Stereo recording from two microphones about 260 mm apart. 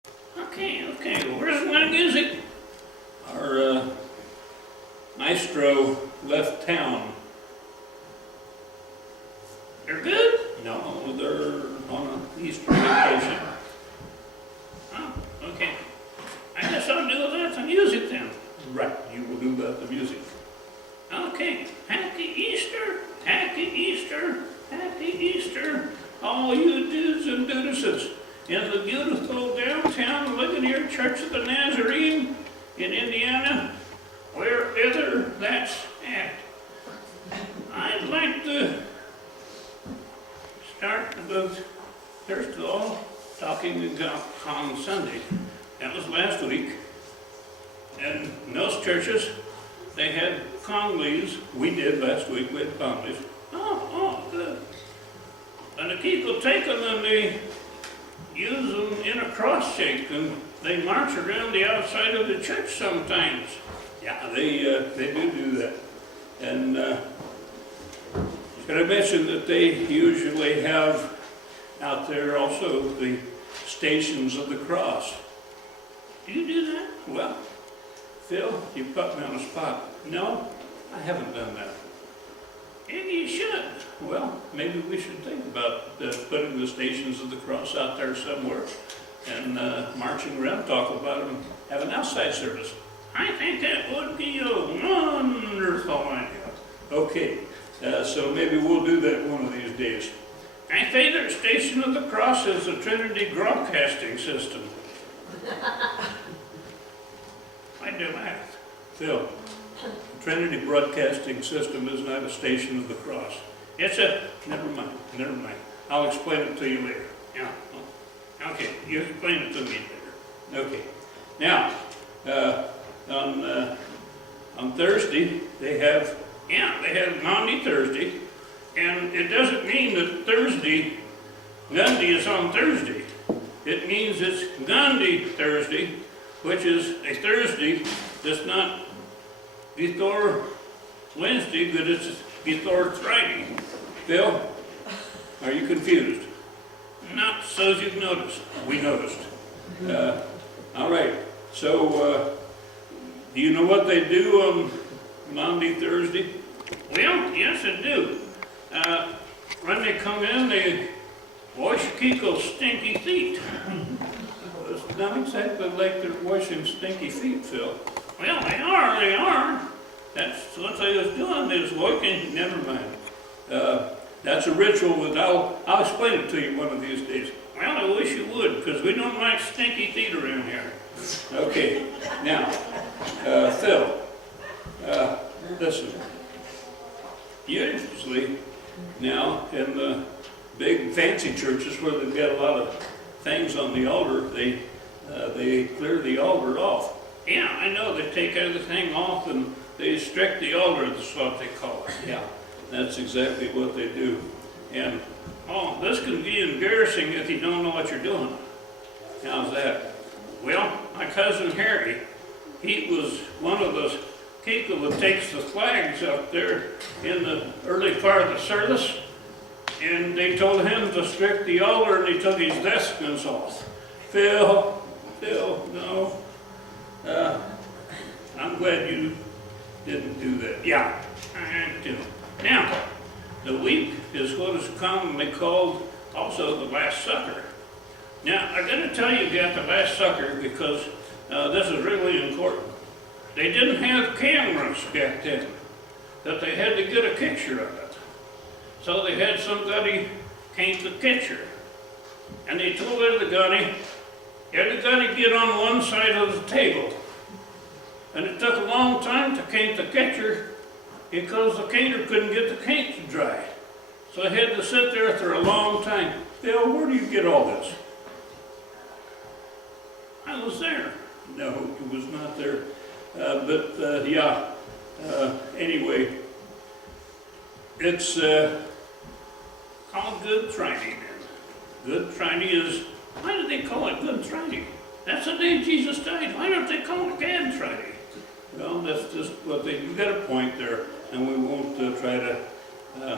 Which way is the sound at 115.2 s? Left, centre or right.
Centre.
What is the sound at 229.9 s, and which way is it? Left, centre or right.
A man's voice, centre.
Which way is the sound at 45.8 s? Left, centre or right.
Centre.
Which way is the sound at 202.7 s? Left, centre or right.
Centre.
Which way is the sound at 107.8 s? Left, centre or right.
Centre.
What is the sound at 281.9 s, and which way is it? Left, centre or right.
A man's voice, centre.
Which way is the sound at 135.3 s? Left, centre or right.
Centre.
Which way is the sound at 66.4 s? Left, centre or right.
Centre.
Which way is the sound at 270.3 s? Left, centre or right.
Centre.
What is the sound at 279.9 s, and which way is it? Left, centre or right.
A man's voice, centre.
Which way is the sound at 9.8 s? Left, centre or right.
Centre.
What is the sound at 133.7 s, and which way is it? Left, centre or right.
A man's voice, centre.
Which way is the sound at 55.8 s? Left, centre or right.
Centre.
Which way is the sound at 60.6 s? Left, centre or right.
Centre.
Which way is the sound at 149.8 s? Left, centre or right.
Centre.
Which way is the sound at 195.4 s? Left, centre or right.
Centre.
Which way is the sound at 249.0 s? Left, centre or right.
Centre.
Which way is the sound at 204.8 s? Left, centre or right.
Centre.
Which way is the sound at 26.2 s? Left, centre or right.
Centre.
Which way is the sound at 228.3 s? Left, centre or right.
Centre.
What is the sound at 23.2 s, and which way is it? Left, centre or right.
Music, centre.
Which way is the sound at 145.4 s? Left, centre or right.
Centre.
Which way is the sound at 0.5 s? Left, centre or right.
Centre.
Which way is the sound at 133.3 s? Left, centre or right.
Right.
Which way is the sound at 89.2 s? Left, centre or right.
Centre.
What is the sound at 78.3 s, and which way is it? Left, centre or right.
A man's voice, centre.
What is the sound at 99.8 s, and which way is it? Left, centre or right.
A man's voice, centre.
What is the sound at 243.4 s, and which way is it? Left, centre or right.
A man's voice, centre.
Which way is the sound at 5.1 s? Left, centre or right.
Centre.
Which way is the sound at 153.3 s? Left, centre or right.
Centre.